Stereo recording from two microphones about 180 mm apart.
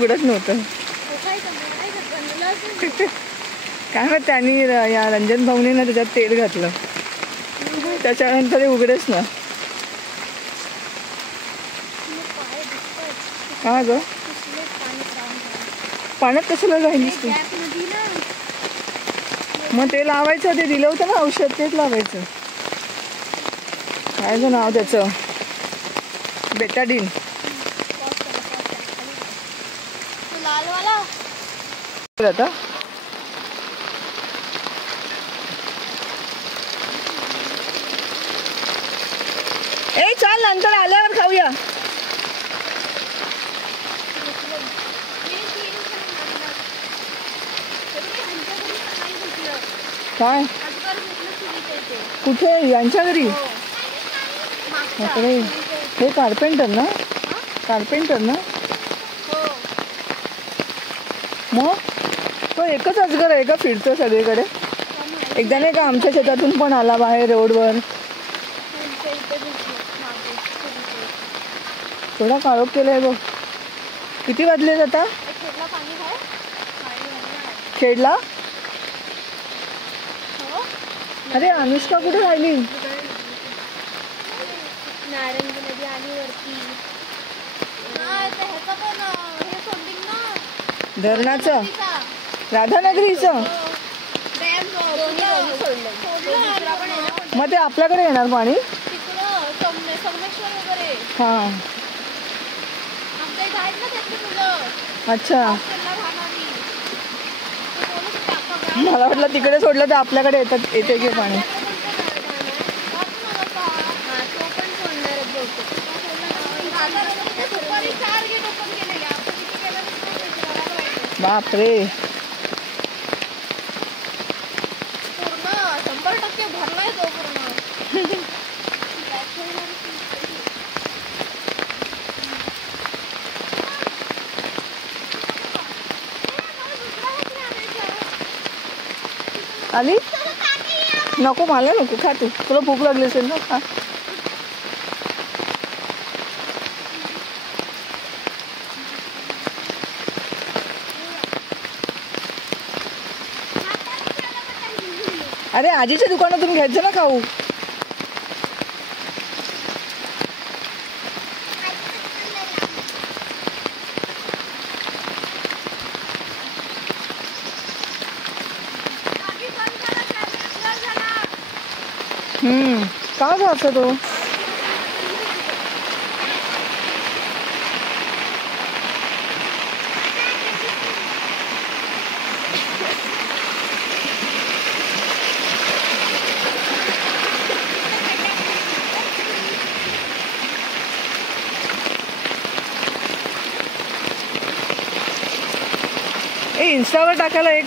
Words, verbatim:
उघडत नव्हतं. काय मग त्यांनी या रंजन भाऊने ना त्याच्यात तेल घातलं, त्याच्यानंतर ते उघडेच ना. का ग पाण्यात कशाला राहिलीस तू? मग ते लावायचं, ते दिलं होतं ना औषध, तेच लावायचं. काय ग नाव त्याचं? बेटाडीन. आता ए चाल नंतर आल्यावर खाऊया. काय कुठे? यांच्या घरी? हे कार्पेंटर ना? कार्पेंटर ना? मग तो एकच अजगर आहे का फिरतो सगळीकडे? एकदा नाही का आमच्या शेतातून पण आला बाहेर रोडवर. थोडा काळोख केलाय बघ. किती वाजले आता? खेळला? अरे अनुष्का कुठे राहिली? धरणाचं राधानगरीचं मग ते आपल्याकडे येणार पाणी? हा अच्छा, मला वाटलं तिकडे सोडलं तर आपल्याकडे येतात येते की पाणी. बापरे शंभर टक्के भरलाय तो पूर्ण. आली नको मला नको खा तू, तुला भूक लागली असेल ना खा. अरे आजीच्या दुकानातून घ्यायचं ना खाऊ. हम्म का जातो तो? इंस्टावर टाकायला एक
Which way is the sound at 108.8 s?
35° left (ahead or behind).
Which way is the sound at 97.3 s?
35° left (ahead or behind).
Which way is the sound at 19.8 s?
5° left (ahead or behind).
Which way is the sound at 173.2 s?
10° left (ahead or behind).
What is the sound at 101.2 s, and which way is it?
Speech, 40° left (ahead or behind).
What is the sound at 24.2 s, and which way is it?
Speech, 20° left (ahead or behind).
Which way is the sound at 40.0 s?
40° left (ahead or behind).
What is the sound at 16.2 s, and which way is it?
Speech, 5° left (ahead or behind).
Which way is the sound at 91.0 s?
45° left (ahead or behind).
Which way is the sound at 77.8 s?
20° left (ahead or behind).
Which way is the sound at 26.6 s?
15° left (ahead or behind).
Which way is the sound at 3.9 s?
15° left (ahead or behind).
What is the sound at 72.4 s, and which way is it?
Speech, 20° left (ahead or behind).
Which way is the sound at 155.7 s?
30° left (ahead or behind).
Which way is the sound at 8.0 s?
20° left (ahead or behind).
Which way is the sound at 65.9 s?
30° left (ahead or behind).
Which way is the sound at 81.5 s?
60° left (ahead or behind).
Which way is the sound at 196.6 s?
5° left (ahead or behind).